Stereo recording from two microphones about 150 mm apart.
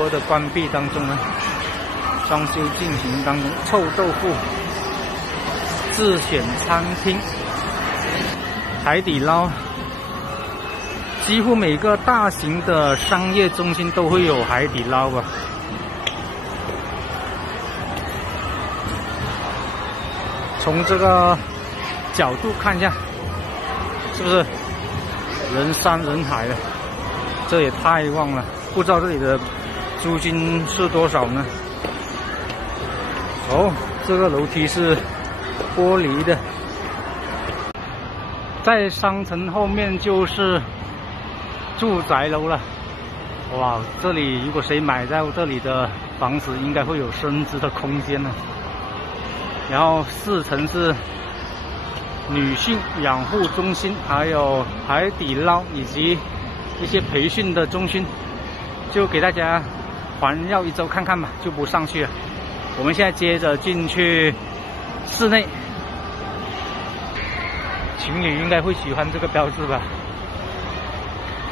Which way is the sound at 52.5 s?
20° right (ahead or behind).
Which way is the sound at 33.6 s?
20° right (ahead or behind).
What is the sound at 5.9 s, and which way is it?
Speech, 10° right (ahead or behind).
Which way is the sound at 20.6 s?
20° right (ahead or behind).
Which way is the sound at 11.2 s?
5° right (ahead or behind).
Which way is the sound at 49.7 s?
10° right (ahead or behind).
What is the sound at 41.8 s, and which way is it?
Speech, 5° right (ahead or behind).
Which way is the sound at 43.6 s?
10° right (ahead or behind).